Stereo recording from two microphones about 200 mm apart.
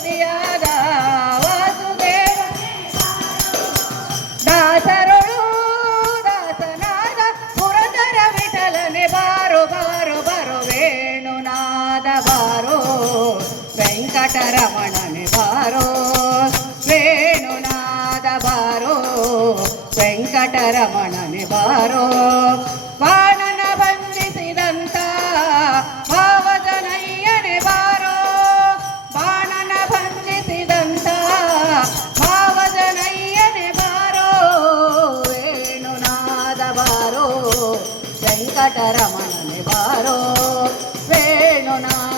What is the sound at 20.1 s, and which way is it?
Jingle bell, 50° right (ahead or behind).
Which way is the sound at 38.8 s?
20° left (ahead or behind).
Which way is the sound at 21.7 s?
50° right (ahead or behind).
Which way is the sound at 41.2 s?
20° right (ahead or behind).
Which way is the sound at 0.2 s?
55° right (ahead or behind).